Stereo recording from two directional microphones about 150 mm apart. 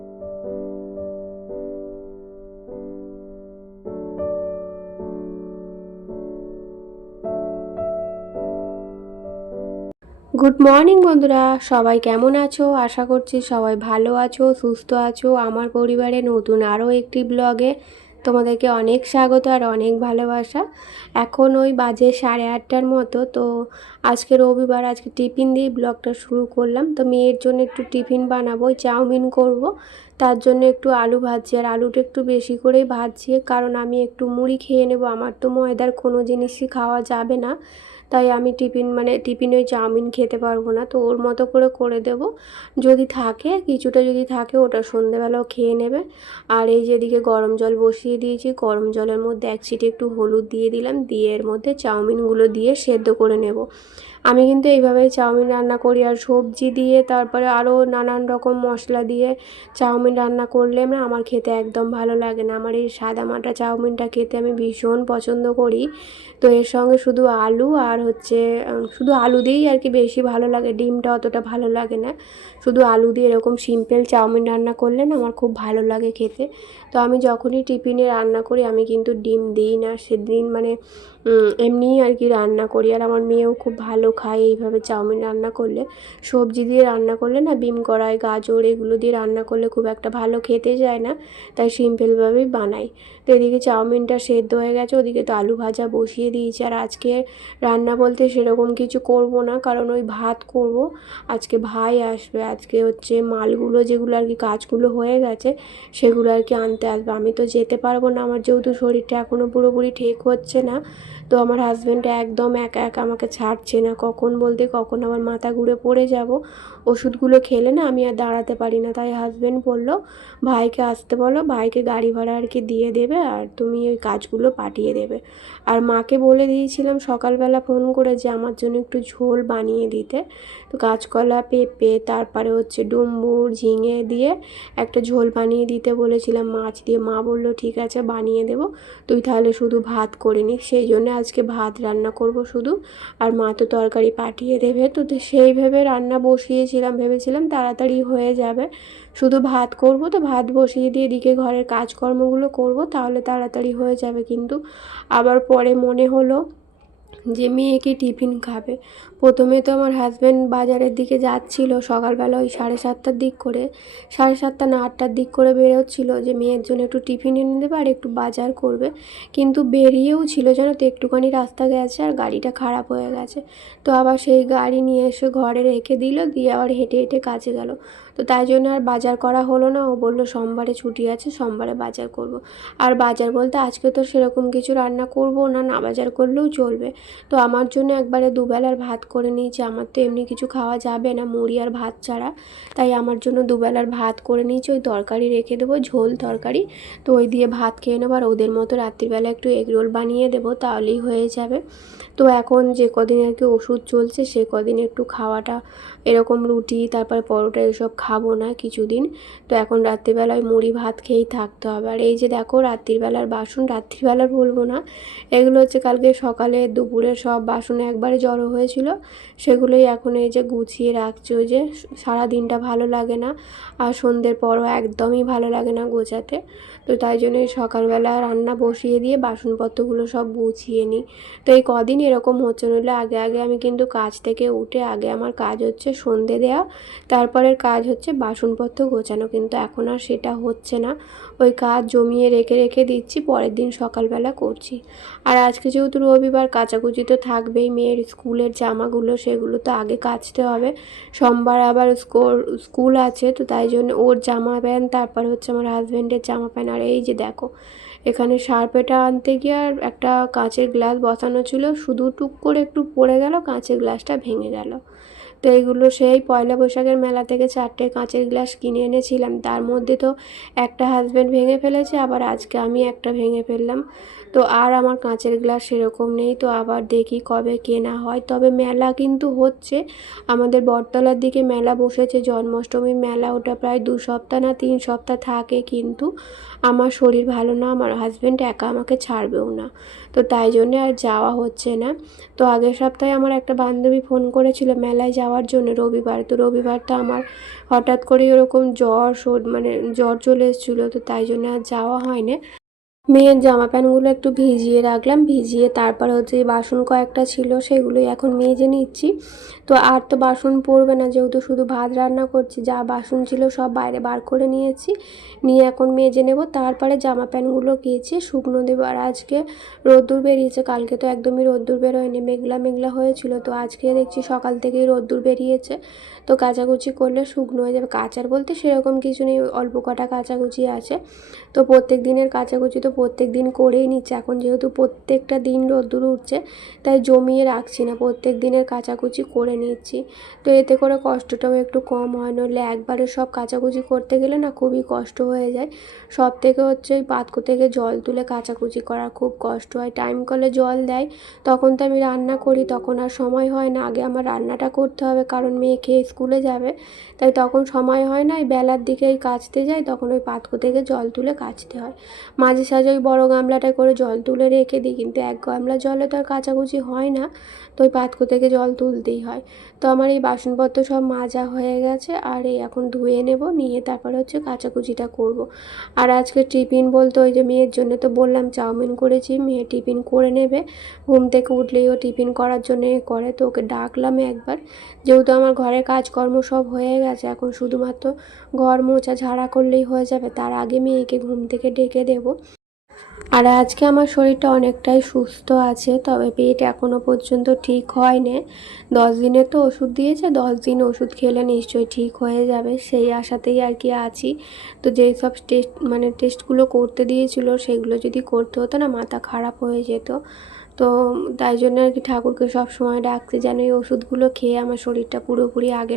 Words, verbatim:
Good morning বন্ধুরা, সবাই কেমন আছো? আশা করছি সবাই ভালো আছো, সুস্থ আছো। আমার পরিবারে নতুন আরও একটি ব্লগে তোমাদেরকে অনেক স্বাগত আর অনেক ভালোবাসা। এখন ওই বাজে সাড়ে আটটার মতো। তো আজকে রবিবার, আজকে টিফিন দিয়ে ব্লগটা শুরু করলাম। তো মেয়ের জন্য একটু টিফিন বানাবো, চাউমিন করব। তার জন্য একটু আলু ভাজছি, আর আলুটা একটু বেশি করেই ভাজছি, কারণ আমি একটু মুড়ি খেয়ে নেব। আমার তো ময়দার কোনো জিনিসই খাওয়া যাবে না, তাই আমি টিফিন মানে টিফিনে ওই চাউমিন খেতে পারবো না। তো ওর মতো করে করে দেব, যদি থাকে কিছুটা, যদি থাকে ওটা সন্ধেবেলাও খেয়ে নেবে। আর এই যেদিকে গরম জল বসিয়ে দিয়েছি, গরম জলের মধ্যে এক চিটে একটু হলুদ দিয়ে দিলাম, দিয়ে এর মধ্যে চাউমিনগুলো দিয়ে সেদ্ধ করে নেব। আমি কিন্তু এইভাবেই চাউমিন রান্না করি। আর সবজি দিয়ে তারপরে আরও নানান রকম মশলা দিয়ে চাউমিন রান্না করলে না আমার খেতে একদম ভালো লাগে না। আমার এই সাদামাটা চাউমিনটা খেতে আমি ভীষণ পছন্দ করি। তো এর সঙ্গে শুধু আলু আর হচ্ছে শুধু আলু দিয়েই আর কি বেশি ভালো লাগে, ডিমটা অতটা ভালো লাগে না। শুধু আলু দিয়ে এরকম সিম্পল চাউমিন রান্না করলে না আমার খুব ভালো লাগে খেতে। তো আমি যখনই টিফিনে রান্না করি আমি কিন্তু ডিম দিই না, সেদিন মানে এমনিই আর কি রান্না করি। আর আমার মেয়েও খুব ভালো খায় এইভাবে চাউমিন রান্না করলে। সবজি দিয়ে রান্না করলে না, বিম কড়াই, গাজর এগুলো দিয়ে রান্না করলে খুব একটা ভালো খেতে যায় না, তাই সিম্পলভাবেই বানাই। তো এদিকে চাউমিনটা সেদ্ধ হয়ে গেছে, ওদিকে তো আলু ভাজা বসিয়ে দিয়েছি। আর আজকে রান্না বলতে সেরকম কিছু করব না, কারণ ওই ভাত করব। আজকে ভাই আসবে, আজকে হচ্ছে মালগুলো যেগুলো আর কি কাজগুলো হয়ে গেছে সেগুলো আর কি আনতে আসবে। আমি তো যেতে পারবো না, আমার যেহেতু শরীরটা এখনও পুরোপুরি ঠিক হচ্ছে না। তো আমার হাজব্যান্ড একদম একা একা আমাকে ছাড়ছে না, কখন বলতে কখন আমার মাথা ঘুরে পড়ে যাব। ওষুধগুলো খেলে না আমি আর দাঁড়াতে পারি না, তাই হাজব্যান্ড বললো ভাইকে আসতে বলো, ভাইকে গাড়ি ভাড়া আর কি দিয়ে দেবে আর তুমি ওই কাজগুলো পাঠিয়ে দেবে। আর মাকে বলে দিয়েছিলাম সকালবেলা ফোন করে যে আমার জন্য একটু ঝোল বানিয়ে দিতে। তো কাঁচকলা, পেঁপে, তারপরে হচ্ছে ডুমুর, ঝিঙে দিয়ে একটা ঝোল বানিয়ে দিতে বলেছিলাম মাছ দিয়ে। মা বললো ঠিক আছে বানিয়ে দেবো, তুই তাহলে শুধু ভাত করে নিস। সেই জন্য আজকে ভাত রান্না করব শুধু, আর মা তো তরকারি পাঠিয়ে দেবে। তো সেইভাবে রান্না বসিয়েছিলাম, ভেবেছিলাম তাড়াতাড়ি হয়ে যাবে, শুধু ভাত করব। তো ভাত বসিয়ে দিয়ে এদিকে ঘরের কাজকর্মগুলো করব, তাহলে তাড়াতাড়ি হয়ে যাবে। কিন্তু আবার পরে মনে হলো যে মেয়েকে টিফিন খাবে। প্রথমে তো আমার হাজব্যান্ড বাজারের দিকে যাচ্ছিলো সকালবেলা ওই সাড়ে সাতটার দিক করে, সাড়ে সাতটা না আটটার দিক করে বেরোচ্ছিলো যে মেয়ের জন্য একটু টিফিন এনে দেবে আর একটু বাজার করবে। কিন্তু বেরিয়েও ছিল জানো তো, একটুখানি রাস্তা গেছে আর গাড়িটা খারাপ হয়ে গেছে। তো আবার সেই গাড়ি নিয়ে এসে ঘরে রেখে দিল, দিয়ে আবার হেঁটে হেঁটে কাজে গেল। তো তাই জন্য আর বাজার করা হলো না। ও বললো সোমবারে ছুটি আছে, সোমবারে বাজার করব। আর বাজার বলতে আজকে তো সেরকম কিছু রান্না করব না, না বাজার করলেও চলবে। তো আমার জন্য একবারে দুবেলার ভাত করে নিয়েছি। আমার তো এমনি কিছু খাওয়া যাবে না মুড়ি আর ভাত ছাড়া, তাই আমার জন্য দুবেলার ভাত করে নিয়েছি। ওই তরকারি রেখে দেবো, ঝোল তরকারি, তো ওই দিয়ে ভাত খেয়ে নেবো। আর ওদের মতো রাত্রিবেলা একটু এগরোল বানিয়ে দেবো, তাহলেই হয়ে যাবে। তো এখন যে কদিন আর কি ওষুধ চলছে সে কদিন একটু খাওয়াটা এরকম রুটি তারপরে পরোটা এসব খাবো না কিছুদিন। তো এখন রাত্রিবেলায় মুড়ি ভাত খেয়েই থাকতে হবে। আর এই যে দেখো রাত্রিবেলার বাসন, রাত্রিবেলার বলবো না, এগুলো হচ্ছে কালকে সকালে দুপুরে সব বাসন একবারে জড়ো হয়েছিল। সেগুলোই এখন এই যে গুছিয়ে রাখছি। ওই যে সারা দিনটা ভালো লাগে না, আর সন্ধ্যের পরও একদমই ভালো লাগে না গোছাতে। তো তাই জন্য সকালবেলা রান্না বসিয়ে দিয়ে বাসনপত্রগুলো সব গুছিয়ে নিই। তো এই কদিন এরকম হচ্ছে, নইলে আগে আগে আমি কিন্তু কাজ থেকে উঠে আগে আমার কাজ হচ্ছে সন্ধে দেওয়া, তারপরের কাজ হচ্ছে বাসনপত্র গোছানো। কিন্তু এখন আর সেটা হচ্ছে না, ওই কাজ জমিয়ে রেখে রেখে দিচ্ছি, পরের দিন সকালবেলা করছি। আর আজকে যেহেতু রবিবার, কাচাকুচি তো থাকবেই, মেয়ের স্কুলের জামাগুলো সেগুলো তো আগে কাচতে হবে। সোমবার আবার স্কুল আছে, তো তাই জন্য ওর জামা প্যান্ট, তারপর হচ্ছে আমার হাজব্যান্ডের জামা প্যান্ট। আর এই যে দেখো এখানে শার্পেটা আনতে গিয়ে আর একটা কাঁচের গ্লাস বসানো ছিল, শুধু টুক করে একটু পড়ে গেল, কাঁচের গ্লাসটা ভেঙে গেল। তো এইগুলো সেই পয়লা বৈশাখের মেলা থেকে চারটে কাঁচের গ্লাস কিনে এনেছিলাম, তার মধ্যে তো একটা হাজব্যান্ড ভেঙে ফেলেছে, আবার আজকে আমি একটা ভেঙে ফেললাম। তো আর আমার কাঁচের গ্লাস সেরকম নেই, তো আবার দেখি কবে কেনা হয়। তবে মেলা কিন্তু হচ্ছে, আমাদের বটতলার দিকে মেলা বসেছে, জন্মাষ্টমীর মেলা, ওটা প্রায় দু সপ্তাহ না তিন সপ্তাহ থাকে। কিন্তু আমার শরীর ভালো না, আমার হাজব্যান্ড একা আমাকে ছাড়বেও না, তো তাই জন্যে আর যাওয়া হচ্ছে না। তো আগের সপ্তাহে আমার একটা বান্ধবী ফোন করেছিল মেলায় যাওয়ার জন্য রবিবার, তো রবিবার তো আমার হঠাৎ করেই ওরকম জ্বর মানে জ্বর চলে এসেছিলো, তো তাই জন্য আর যাওয়া হয়নি। মেয়ের জামা প্যান্টগুলো একটু ভিজিয়ে রাখলাম, ভিজিয়ে তারপর হচ্ছে বাসন কয়েকটা ছিল সেগুলোই এখন মেজে নিচ্ছি। তো আর তো বাসন পড়বে না, যেহেতু শুধু ভাত রান্না করছি, যা বাসন ছিল সব বাইরে বার করে নিয়েছি, নিয়ে এখন মেজে নেব। তারপরে জামা প্যান্টগুলো কেচে শুকনো দেবো। আর আজকে রোদ্দুর বেরিয়েছে, কালকে তো একদমই রোদ্দুর বেরোয়নি, মেঘলা মেঘলা হয়েছিল, তো আজকে দেখছি সকাল থেকেই রোদ্দুর বেরিয়েছে। তো কাচাকুচি করলে শুকনো হয়ে যাবে। কাচার বলতে সেরকম কিছু নেই, অল্প কটা কাচাকুচি আছে। তো প্রত্যেক দিনের কাচাকুচি তো প্রত্যেক দিন করেই নিচ্ছে, এখন যেহেতু প্রত্যেকটা দিন রোদ্দুর উঠছে তাই জমিয়ে রাখছি না, প্রত্যেক দিনের কাচাকুচি করে নিচ্ছি। তো এতে করে কষ্টটাও একটু কম হয়, নইলে একবারে সব কাচাকুচি করতে গেলে না খুবই কষ্ট হয়ে যায়। সব থেকে হচ্ছে ওই পাতকো থেকে জল তুলে কাচাকুচি করা খুব কষ্ট হয়। টাইম কলে জল দেয়, তখন তো আমি রান্না করি, তখন আর সময় হয় না। আগে আমার রান্নাটা করতে হবে, কারণ মেয়ে খেয়ে স্কুলে যাবে, তাই তখন সময় হয় না। এই বেলার দিকেই কাচতে যাই, তখন ওই পাতকো থেকে জল তুলে কাচতে হয়। মাঝে সাঝে ওই বড়ো গামলাটায় করে জল তুলে রেখে দিই, কিন্তু এক গামলা জলে তো আর কাচাকুচি হয় না, তো ওই পাতকো থেকে জল তুলতেই হয়। তো আমার এই বাসনপত্র সব মাজা হয়ে গেছে, আর এই এখন ধুয়ে নেব, নিয়ে তারপরে হচ্ছে কাচাকুচিটা করব। আর আজকে টিফিন বলতে ওই যে মেয়ের জন্য তো বললাম চাউমিন করেছি, মেয়ে টিফিন করে নেবে, ঘুম থেকে উঠলেই ও টিফিন করার জন্য করে। তো ওকে ডাকলাম একবার, যেহেতু আমার ঘরের কাজকর্ম সব হয়ে গেছে, এখন শুধুমাত্র ঘর মোছা ঝাড়া করলেই হয়ে যাবে, তার আগে মেয়েকে ঘুম থেকে ডেকে দেবো। আর আজকে আমার শরীরটা অনেকটাই সুস্থ আছে, তবে পেট এখনও পর্যন্ত ঠিক হয়নি। দশ দিনে তো ওষুধ দিয়েছে, দশ দিন ওষুধ খেলে নিশ্চয়ই ঠিক হয়ে যাবে, সেই আশাতেই আর কি আছি। তো যেই সব টেস্ট মানে টেস্টগুলো করতে দিয়েছিল সেগুলো যদি করতে হতো না, মাথা খারাপ হয়ে যেত। তো তাই জন্য আর কি ঠাকুরকে সব সময় ডাকছি যেন এই ওষুধগুলো খেয়ে আমার শরীরটা পুরোপুরি আগের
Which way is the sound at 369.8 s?
30° right (ahead or behind).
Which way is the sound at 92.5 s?
40° right (ahead or behind).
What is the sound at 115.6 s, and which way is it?
A woman's voice, 35° right (ahead or behind).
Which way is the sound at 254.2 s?
40° right (ahead or behind).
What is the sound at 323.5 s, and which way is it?
Speech, 35° right (ahead or behind).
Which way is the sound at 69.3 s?
40° right (ahead or behind).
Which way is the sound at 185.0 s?
35° right (ahead or behind).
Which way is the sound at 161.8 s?
40° right (ahead or behind).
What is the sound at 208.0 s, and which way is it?
Speech, 40° right (ahead or behind).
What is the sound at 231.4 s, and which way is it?
Speech, 40° right (ahead or behind).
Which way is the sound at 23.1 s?
40° right (ahead or behind).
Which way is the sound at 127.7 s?
25° right (ahead or behind).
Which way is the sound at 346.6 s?
30° right (ahead or behind).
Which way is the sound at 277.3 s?
45° right (ahead or behind).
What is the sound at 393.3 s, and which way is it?
A woman's voice, 35° right (ahead or behind).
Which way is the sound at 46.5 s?
40° right (ahead or behind).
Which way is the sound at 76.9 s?
30° right (ahead or behind).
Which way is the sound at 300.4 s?
40° right (ahead or behind).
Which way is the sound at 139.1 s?
40° right (ahead or behind).